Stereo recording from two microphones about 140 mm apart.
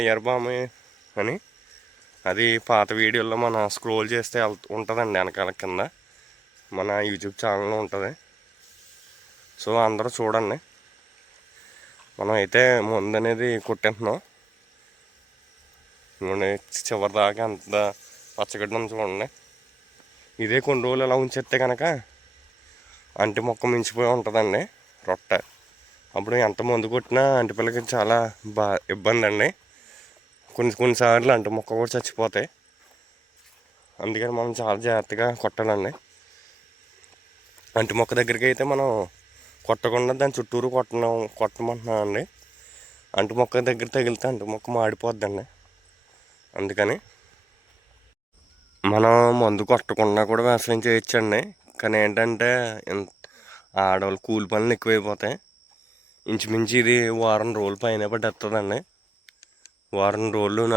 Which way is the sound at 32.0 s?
20° left (ahead or behind).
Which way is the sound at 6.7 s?
20° left (ahead or behind).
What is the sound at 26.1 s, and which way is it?
Speech, 30° left (ahead or behind).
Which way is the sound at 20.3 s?
30° left (ahead or behind).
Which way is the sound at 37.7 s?
20° left (ahead or behind).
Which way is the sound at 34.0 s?
30° left (ahead or behind).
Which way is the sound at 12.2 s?
20° left (ahead or behind).